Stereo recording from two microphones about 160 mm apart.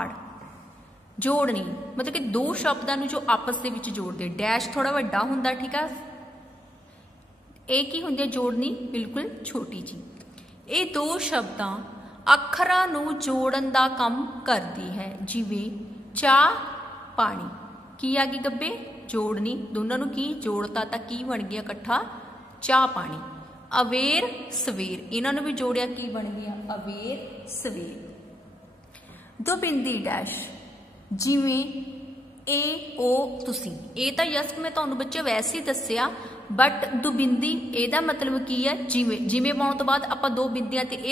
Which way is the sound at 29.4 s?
15° left (ahead or behind).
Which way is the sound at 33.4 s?
Centre (ahead or behind).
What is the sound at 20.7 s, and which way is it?
A woman's voice, 5° left (ahead or behind).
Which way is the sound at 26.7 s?
25° left (ahead or behind).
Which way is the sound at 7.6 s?
10° left (ahead or behind).